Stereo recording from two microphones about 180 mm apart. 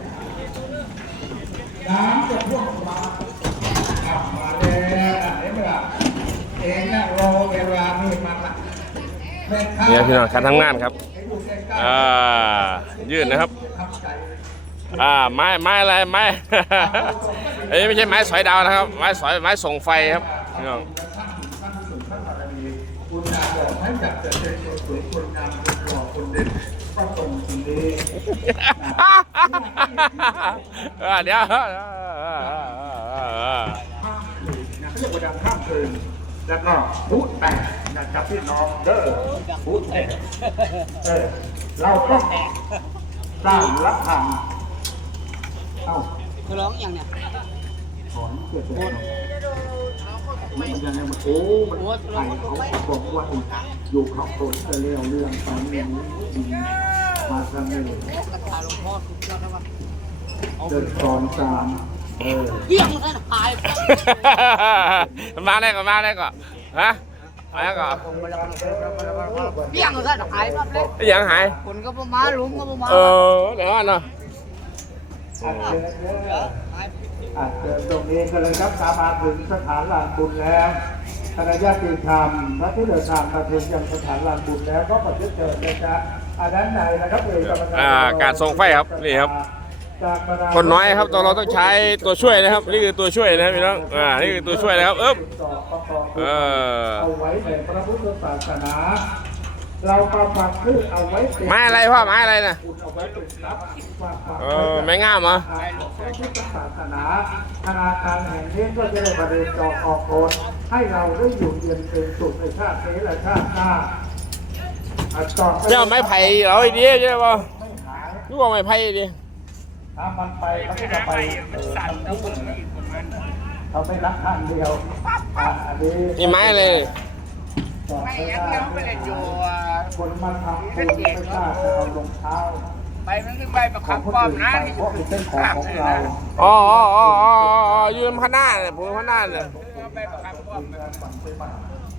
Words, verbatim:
น้ำจะท่วมมาขับมาแล้วเห็นไหมล่ะเองนะรอเวลานี่มันละเนี่ยพี่น้องการทำงานครับอ่ายืดนะครับอ่าไม้ไม้อะไรไม้เอ้ยไม่ใช่ไม้สอยดาวนะครับไม้สอยไม้ส่งไฟครับพี่น้องเดี๋ยวเขาเรียกว่าดังข้ามคืนแล้วก็พูดแต่นะครับพี่น้องเด้อพูดแต่เออเราต้องสร้างรักฐานเอ้าคือร้องอย่างเนี้ยถอนเกิดอะไรมันยังไงมันโอ้มันไข่เขาบอกว่าอยู่เขาโตจะเลี้ยวเรื่องตอนนี้มาทำเลยเดินสอนตามเออเยี่ยมเลยนะหายมาได้ก่อนมาได้ก่อนฮะมาได้ก่อนเยี่ยมเลยนะหายปั๊บเลยยังหายคนก็ประมาณลุงก็ประมาณเออเดี๋ยวเนาะอาจจะตรงนี้ก็เลยครับสาบานถึงสถานลานบุญแล้วคณะญาติธรรมพระที่เดินทางมาถึงยังสถานลานบุญแล้วก็ประพฤติเจริญนะจ๊ะอันนั้นไหนนะครับเอกกรรมการการส่งไฟครับนี่ครับคนน้อยครับตัวเราต้องใช้ตัวช่วยนะครับนี่คือตัวช่วยนะครับพี่น้องอ่านี่คือตัวช่วยนะครับเอ๊บเออเอาไว้ในพระพุทธศาสนาเราประพักคือเอาไว้ไม้อะไรพ่อไม้อะไรนะเออไม้งามเหรอพระพุทธศาสนาธนาคารแห่งนี้ก็จะได้ประเดิมจอกออกโอนให้เราได้อยู่เย็นเป็นสุขในชาตินี้และชาติหน้าเจ้าไม้ไผ่เราไอ้ดีใช่ป่ะรู้ว่าไม้ไผ่ดีถ้ามันไปมันก็จะไปมันสั่นแล้วมันเขาไม่รักทางเดียวนี่ไม้เลยไม่ยังยังไม่ได้อยู่คนมาทำคนไม่กล้าจะเอารองเท้าไปมันคือใบประคับป้อมนะที่อยู่ที่ข้างของเราอ๋ออ๋ออ๋ออ๋อยืนพน้าเนี่ยผมพน้าเนี่ยใบประคับป้อม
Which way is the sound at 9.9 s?
20° left (ahead or behind).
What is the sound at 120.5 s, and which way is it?
Speech, 10° left (ahead or behind).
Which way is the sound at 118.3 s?
25° left (ahead or behind).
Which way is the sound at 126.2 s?
25° left (ahead or behind).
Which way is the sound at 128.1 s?
15° left (ahead or behind).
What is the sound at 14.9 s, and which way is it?
Speech, 10° left (ahead or behind).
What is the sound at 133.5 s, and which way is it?
Speech, 10° left (ahead or behind).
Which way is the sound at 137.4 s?
30° left (ahead or behind).